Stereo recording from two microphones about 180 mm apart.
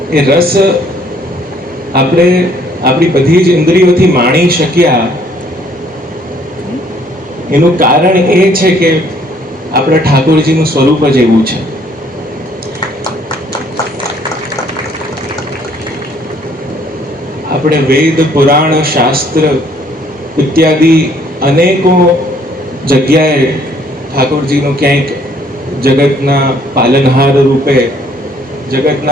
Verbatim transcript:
એ રસ આપણે આપણી બધી જ ઇન્દ્રિયોથી માણી શક્યા એનું કારણ એ છે કે આપણા ઠાકોરજીનું સ્વરૂપ જ એવું છે. આપણે વેદ, પુરાણ, શાસ્ત્ર ઇત્યાદિ અનેકો જગ્યાએ ઠાકોરજીનું ક્યાંક જગતના પાલનહાર રૂપે, જગતના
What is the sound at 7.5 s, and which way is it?
A man's voice, 50° right (ahead or behind).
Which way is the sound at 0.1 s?
60° right (ahead or behind).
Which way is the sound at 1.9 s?
60° right (ahead or behind).